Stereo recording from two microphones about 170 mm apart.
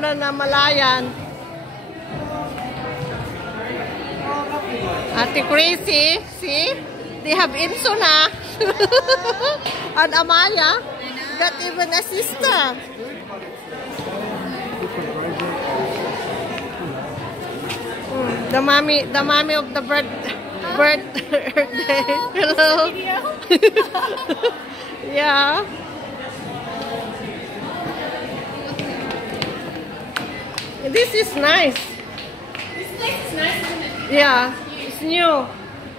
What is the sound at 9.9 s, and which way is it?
A woman's voice, 20° left (ahead or behind).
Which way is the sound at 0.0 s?
15° left (ahead or behind).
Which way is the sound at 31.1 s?
5° left (ahead or behind).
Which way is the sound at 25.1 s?
5° left (ahead or behind).